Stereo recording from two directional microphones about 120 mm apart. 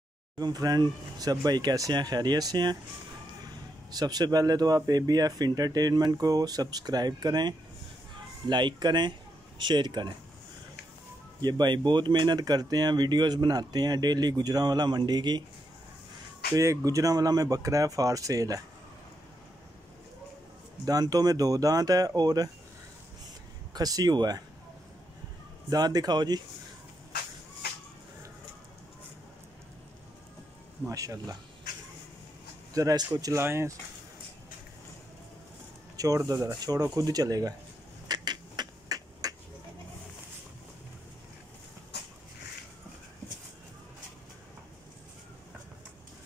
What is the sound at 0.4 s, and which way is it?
Speech, 35° right (ahead or behind).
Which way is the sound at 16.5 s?
25° right (ahead or behind).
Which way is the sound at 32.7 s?
30° right (ahead or behind).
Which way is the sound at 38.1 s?
35° right (ahead or behind).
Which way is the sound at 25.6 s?
30° right (ahead or behind).